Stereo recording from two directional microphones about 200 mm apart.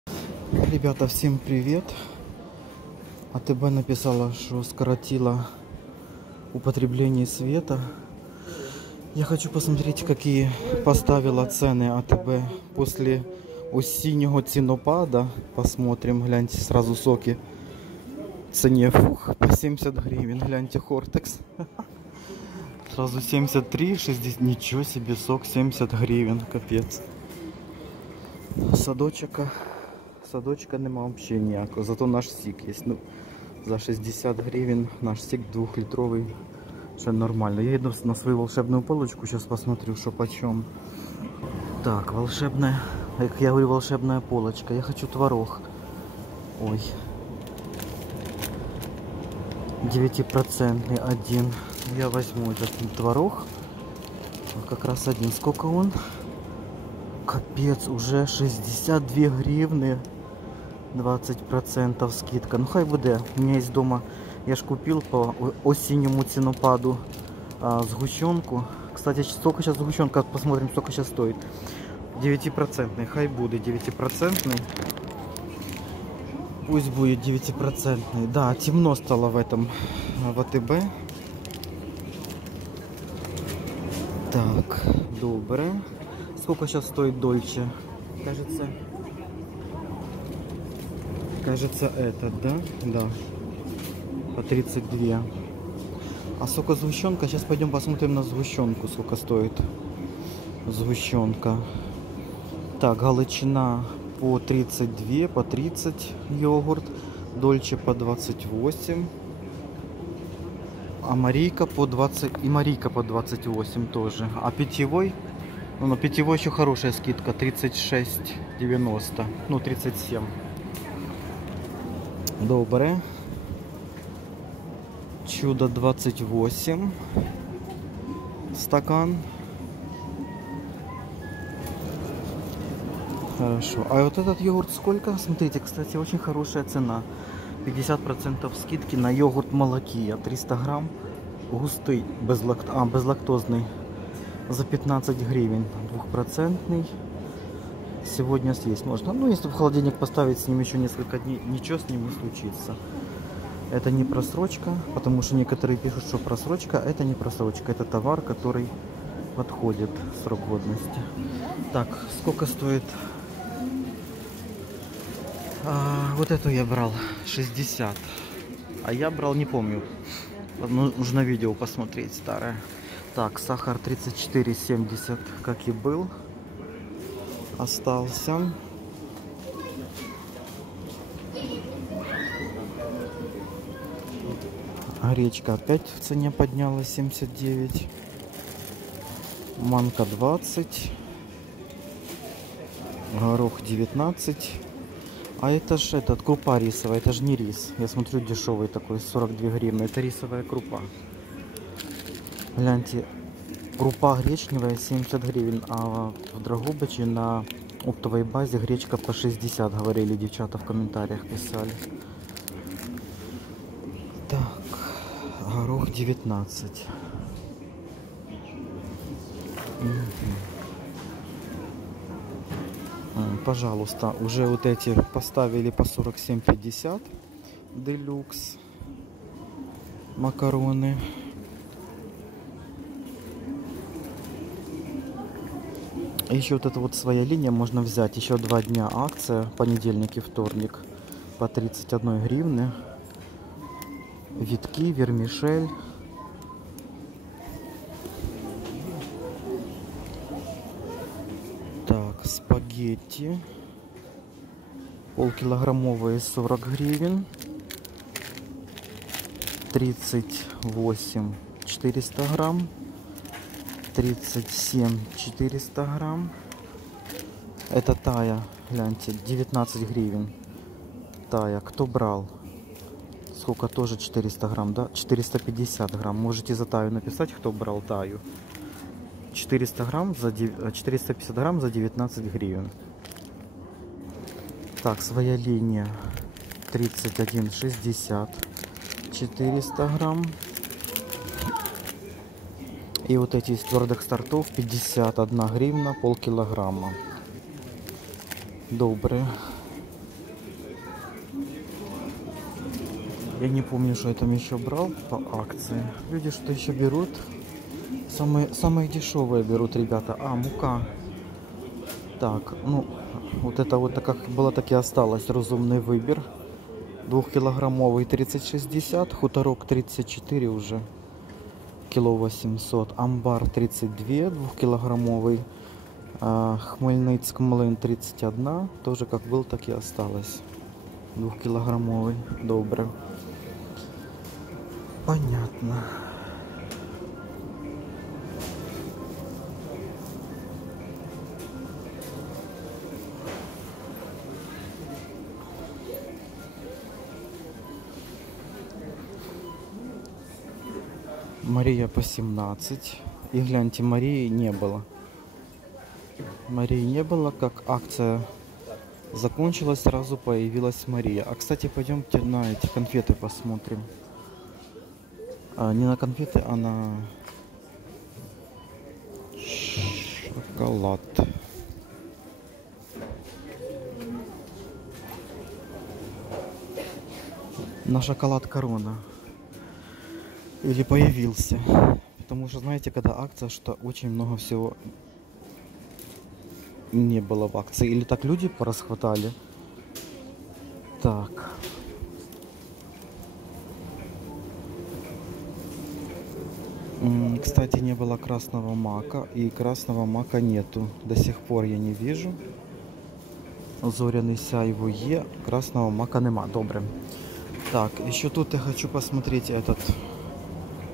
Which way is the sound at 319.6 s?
25° right (ahead or behind).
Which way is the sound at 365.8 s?
20° right (ahead or behind).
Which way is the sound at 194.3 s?
35° right (ahead or behind).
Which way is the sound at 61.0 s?
10° right (ahead or behind).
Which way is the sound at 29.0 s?
55° right (ahead or behind).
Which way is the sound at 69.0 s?
5° right (ahead or behind).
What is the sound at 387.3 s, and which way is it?
Speech, 30° right (ahead or behind).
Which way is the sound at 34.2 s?
35° right (ahead or behind).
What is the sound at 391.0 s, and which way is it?
Speech, 20° right (ahead or behind).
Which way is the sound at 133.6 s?
30° right (ahead or behind).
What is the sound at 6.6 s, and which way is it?
A man's voice, 25° right (ahead or behind).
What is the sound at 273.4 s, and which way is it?
Speech, 15° right (ahead or behind).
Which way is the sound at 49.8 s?
10° right (ahead or behind).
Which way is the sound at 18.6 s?
40° right (ahead or behind).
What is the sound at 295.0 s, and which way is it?
Speech, 25° right (ahead or behind).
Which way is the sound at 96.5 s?
30° right (ahead or behind).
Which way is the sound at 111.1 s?
35° right (ahead or behind).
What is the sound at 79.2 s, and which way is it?
Speech, 40° right (ahead or behind).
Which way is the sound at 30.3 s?
40° right (ahead or behind).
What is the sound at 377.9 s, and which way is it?
Speech, 25° right (ahead or behind).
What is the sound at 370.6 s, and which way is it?
Speech, 35° right (ahead or behind).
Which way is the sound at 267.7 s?
20° right (ahead or behind).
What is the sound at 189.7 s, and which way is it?
Speech, 25° right (ahead or behind).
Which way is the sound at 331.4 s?
25° right (ahead or behind).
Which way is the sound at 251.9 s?
30° right (ahead or behind).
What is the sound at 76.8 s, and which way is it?
Speech, 25° right (ahead or behind).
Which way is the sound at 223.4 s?
25° right (ahead or behind).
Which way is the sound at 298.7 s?
20° right (ahead or behind).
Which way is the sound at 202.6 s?
15° right (ahead or behind).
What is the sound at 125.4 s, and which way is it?
Speech, 30° right (ahead or behind).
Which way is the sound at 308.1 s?
20° right (ahead or behind).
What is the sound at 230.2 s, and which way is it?
Speech, 30° right (ahead or behind).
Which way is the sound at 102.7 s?
30° right (ahead or behind).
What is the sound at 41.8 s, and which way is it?
Speech, 15° right (ahead or behind).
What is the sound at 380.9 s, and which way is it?
Speech, 35° right (ahead or behind).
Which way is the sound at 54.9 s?
20° right (ahead or behind).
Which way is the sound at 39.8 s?
25° right (ahead or behind).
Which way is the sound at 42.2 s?
5° right (ahead or behind).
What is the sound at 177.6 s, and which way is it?
Speech, 25° right (ahead or behind).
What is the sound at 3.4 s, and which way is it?
Speech, 35° right (ahead or behind).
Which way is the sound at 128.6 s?
40° right (ahead or behind).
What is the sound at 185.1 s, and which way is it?
Speech, 25° right (ahead or behind).